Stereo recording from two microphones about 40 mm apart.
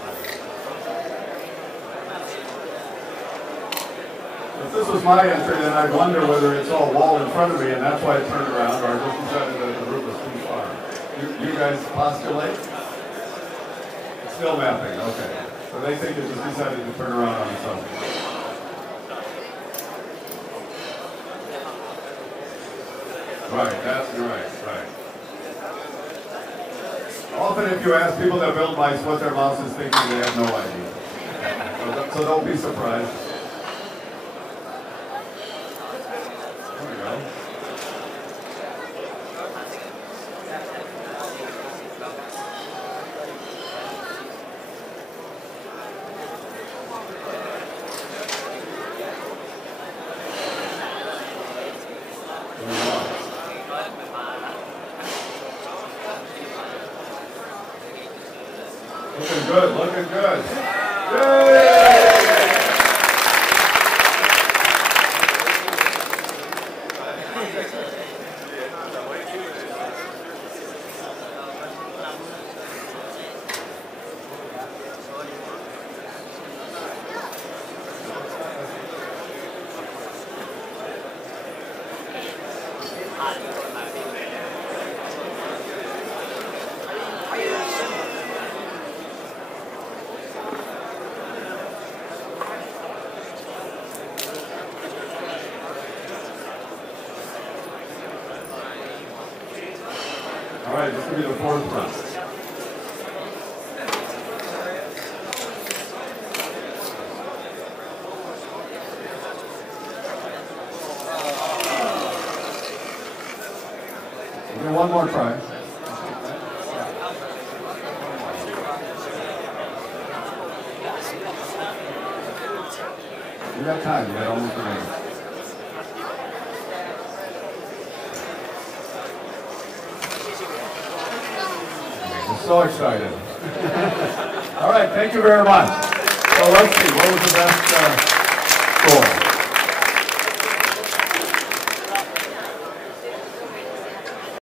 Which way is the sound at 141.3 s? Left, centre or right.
Right.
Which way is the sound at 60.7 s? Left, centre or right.
Centre.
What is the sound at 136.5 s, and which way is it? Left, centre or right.
A man's voice, right.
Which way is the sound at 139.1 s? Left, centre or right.
Right.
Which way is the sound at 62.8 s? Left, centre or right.
Centre.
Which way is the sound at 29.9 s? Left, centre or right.
Centre.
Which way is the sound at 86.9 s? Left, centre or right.
Right.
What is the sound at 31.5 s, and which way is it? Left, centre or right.
Chatter, centre.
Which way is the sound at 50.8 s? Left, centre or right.
Right.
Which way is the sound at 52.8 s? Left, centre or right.
Centre.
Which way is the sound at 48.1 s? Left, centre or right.
Centre.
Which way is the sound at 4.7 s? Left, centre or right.
Centre.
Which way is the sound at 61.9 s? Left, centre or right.
Centre.